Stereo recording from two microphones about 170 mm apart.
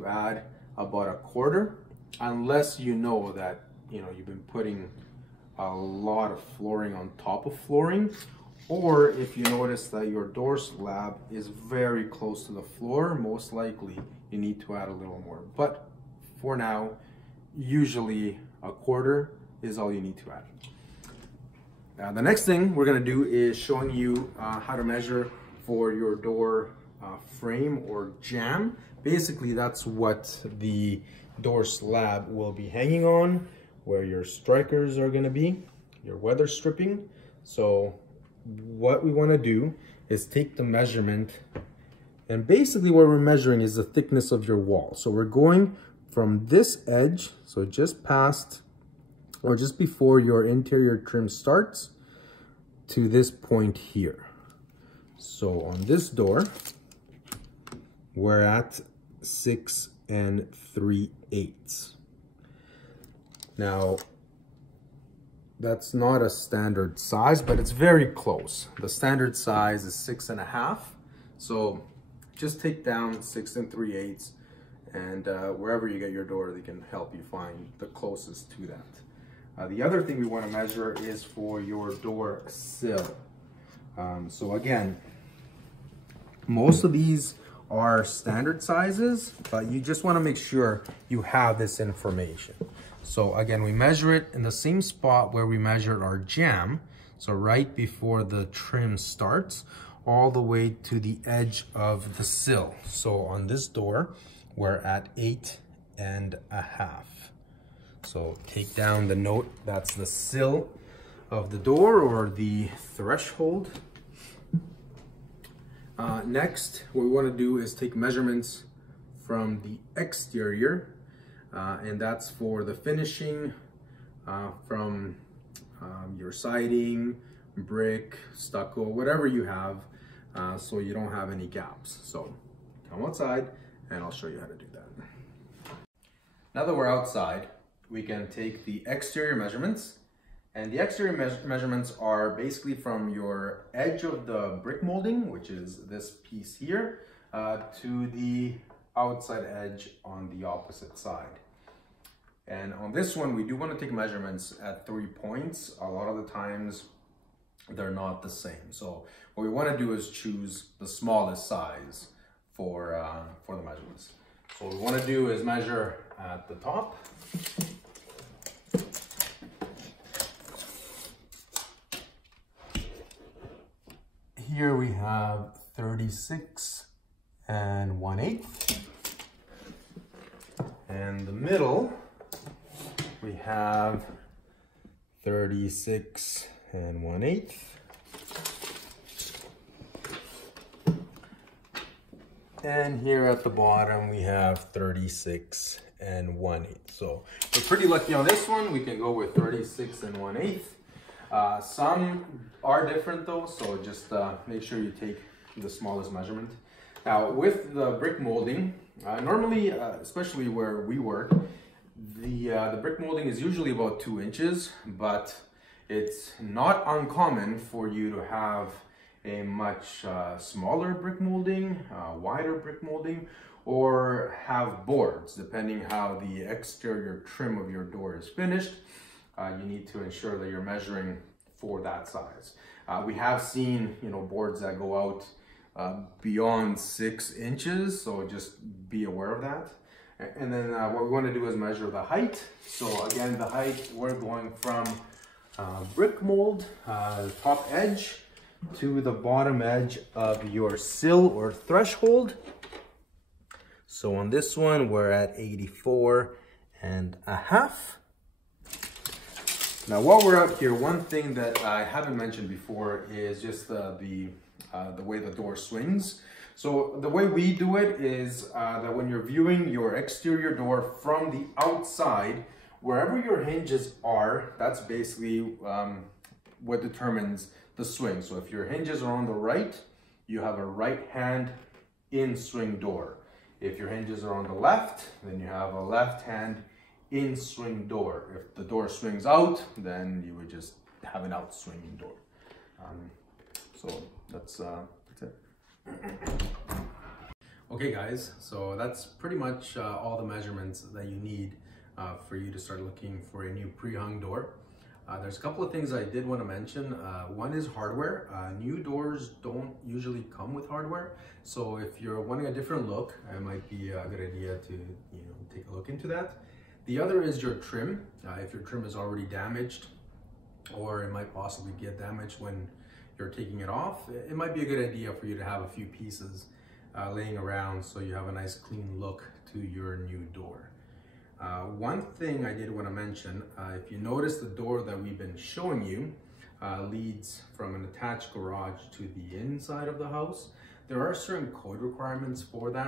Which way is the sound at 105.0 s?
35° right (ahead or behind).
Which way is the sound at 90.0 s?
20° right (ahead or behind).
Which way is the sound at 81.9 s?
Centre (ahead or behind).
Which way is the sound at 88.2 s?
5° right (ahead or behind).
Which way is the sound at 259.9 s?
5° left (ahead or behind).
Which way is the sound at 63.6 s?
30° left (ahead or behind).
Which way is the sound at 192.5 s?
20° left (ahead or behind).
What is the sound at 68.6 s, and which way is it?
Speech, centre (ahead or behind).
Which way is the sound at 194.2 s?
40° left (ahead or behind).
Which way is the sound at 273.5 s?
Centre (ahead or behind).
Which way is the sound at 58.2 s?
40° left (ahead or behind).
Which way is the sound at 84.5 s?
10° left (ahead or behind).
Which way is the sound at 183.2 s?
10° left (ahead or behind).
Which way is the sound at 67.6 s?
5° right (ahead or behind).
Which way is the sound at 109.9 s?
10° right (ahead or behind).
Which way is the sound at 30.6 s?
45° left (ahead or behind).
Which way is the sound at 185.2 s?
40° left (ahead or behind).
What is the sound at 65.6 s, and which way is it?
Speech, 30° left (ahead or behind).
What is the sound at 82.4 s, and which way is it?
Speech, 10° left (ahead or behind).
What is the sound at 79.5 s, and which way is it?
Speech, 10° left (ahead or behind).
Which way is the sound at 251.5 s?
10° left (ahead or behind).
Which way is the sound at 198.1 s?
Centre (ahead or behind).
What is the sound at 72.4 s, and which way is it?
Speech, 10° left (ahead or behind).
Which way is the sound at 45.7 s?
25° left (ahead or behind).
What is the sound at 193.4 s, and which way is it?
Speech, 55° left (ahead or behind).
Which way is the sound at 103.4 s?
35° right (ahead or behind).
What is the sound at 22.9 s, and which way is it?
Speech, 5° left (ahead or behind).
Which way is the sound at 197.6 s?
20° left (ahead or behind).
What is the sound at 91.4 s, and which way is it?
Speech, 15° right (ahead or behind).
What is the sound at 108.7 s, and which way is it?
Speech, 70° right (ahead or behind).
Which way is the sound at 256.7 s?
10° right (ahead or behind).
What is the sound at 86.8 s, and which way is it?
Speech, 5° right (ahead or behind).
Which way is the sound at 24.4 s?
15° left (ahead or behind).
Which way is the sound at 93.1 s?
65° right (ahead or behind).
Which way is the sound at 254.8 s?
10° left (ahead or behind).